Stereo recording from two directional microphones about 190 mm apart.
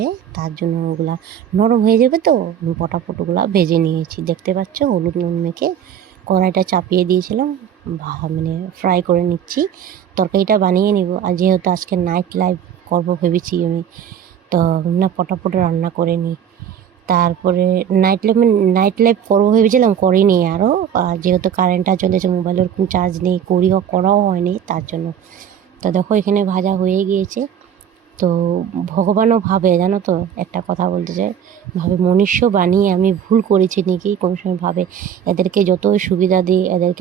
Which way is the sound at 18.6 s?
50° right (ahead or behind).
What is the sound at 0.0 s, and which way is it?
Speech, 55° right (ahead or behind).